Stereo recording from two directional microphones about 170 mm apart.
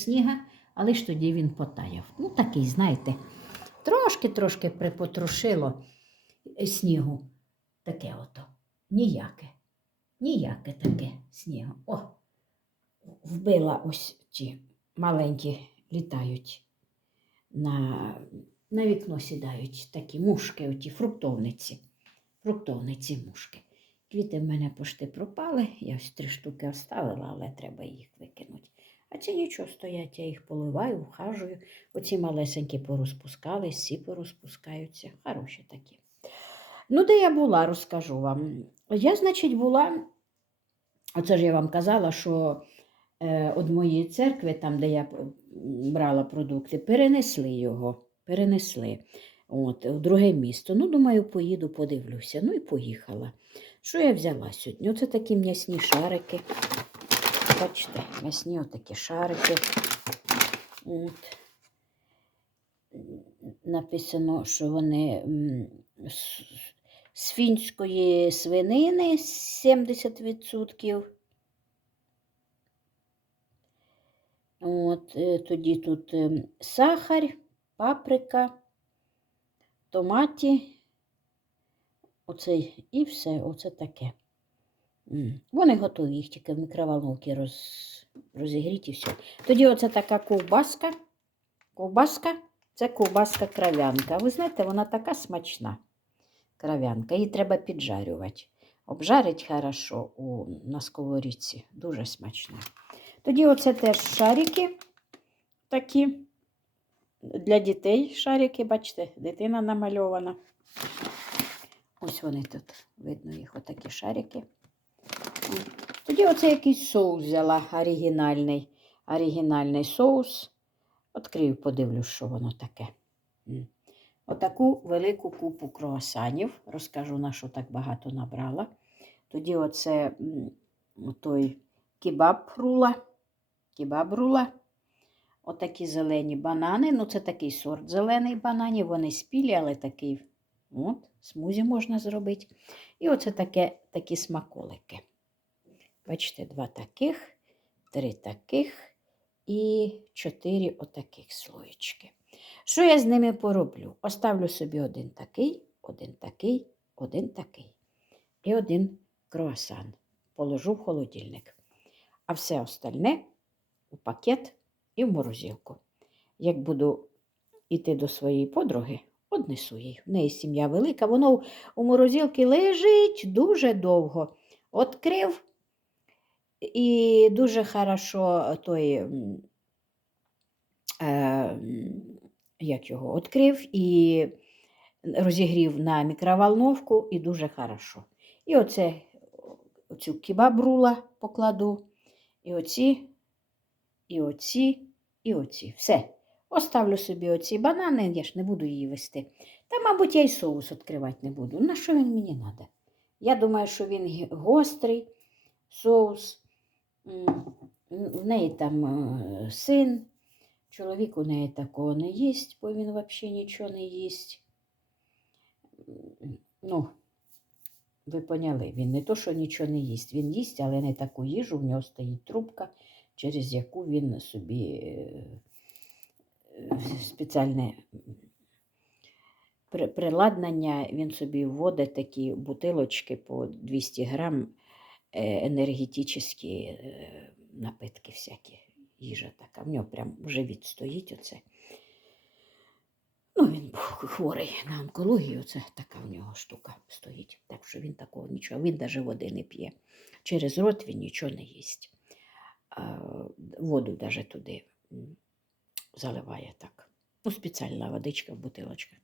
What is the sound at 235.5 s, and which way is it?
Speech, 5° right (ahead or behind).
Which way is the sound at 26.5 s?
20° right (ahead or behind).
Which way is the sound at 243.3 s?
15° right (ahead or behind).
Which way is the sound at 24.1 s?
45° right (ahead or behind).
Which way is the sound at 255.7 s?
5° right (ahead or behind).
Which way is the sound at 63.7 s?
30° right (ahead or behind).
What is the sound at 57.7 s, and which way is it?
Speech, 15° right (ahead or behind).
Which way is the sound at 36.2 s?
15° right (ahead or behind).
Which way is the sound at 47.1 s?
40° right (ahead or behind).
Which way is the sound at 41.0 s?
45° right (ahead or behind).